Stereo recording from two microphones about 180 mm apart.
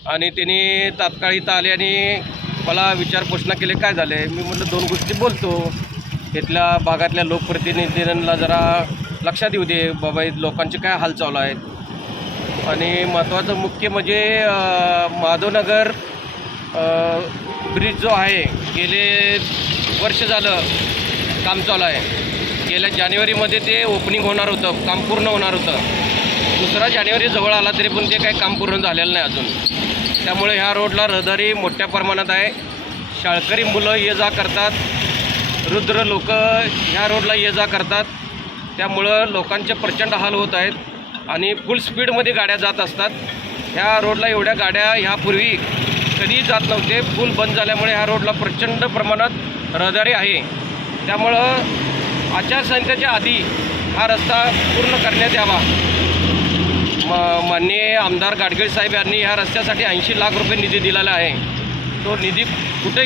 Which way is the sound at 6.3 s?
10° right (ahead or behind).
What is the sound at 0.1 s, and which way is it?
Speech, 5° right (ahead or behind).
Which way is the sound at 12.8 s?
10° right (ahead or behind).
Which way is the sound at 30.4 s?
Centre (ahead or behind).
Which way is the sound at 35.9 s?
5° right (ahead or behind).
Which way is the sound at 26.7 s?
Centre (ahead or behind).